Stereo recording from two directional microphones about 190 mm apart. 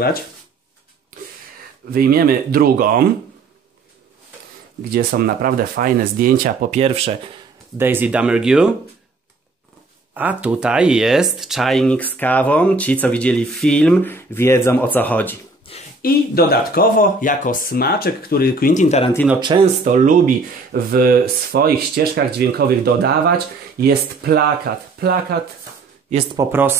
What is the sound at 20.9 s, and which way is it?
Speech, 50° right (ahead or behind).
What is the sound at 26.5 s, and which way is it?
Speech, 10° right (ahead or behind).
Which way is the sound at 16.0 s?
50° left (ahead or behind).